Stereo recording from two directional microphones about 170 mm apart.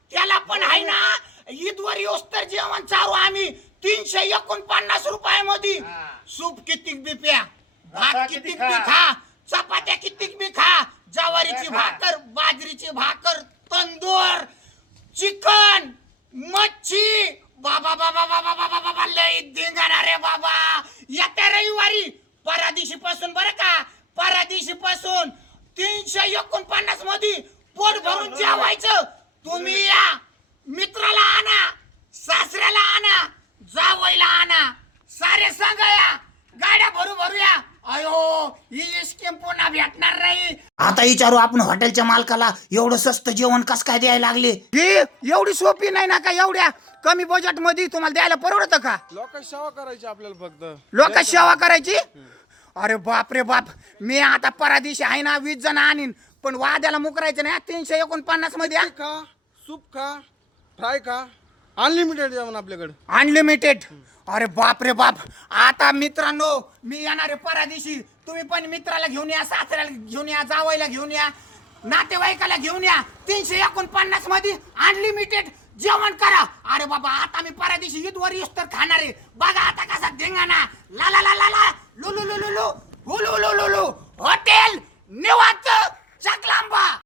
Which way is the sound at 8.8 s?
15° right (ahead or behind).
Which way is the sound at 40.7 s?
20° left (ahead or behind).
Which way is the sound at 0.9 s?
10° right (ahead or behind).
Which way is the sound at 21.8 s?
10° right (ahead or behind).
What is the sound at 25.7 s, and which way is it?
A man's voice, 15° right (ahead or behind).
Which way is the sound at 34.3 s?
10° right (ahead or behind).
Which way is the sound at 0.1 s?
10° right (ahead or behind).